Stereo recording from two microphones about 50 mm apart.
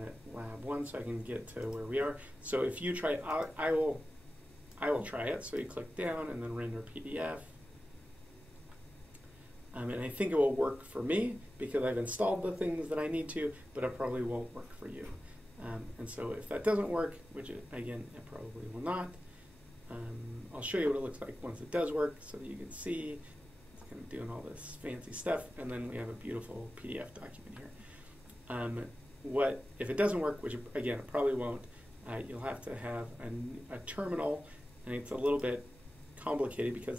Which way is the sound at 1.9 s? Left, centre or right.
Right.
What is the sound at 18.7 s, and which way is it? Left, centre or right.
Speech, right.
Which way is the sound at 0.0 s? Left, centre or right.
Right.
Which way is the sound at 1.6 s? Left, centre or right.
Centre.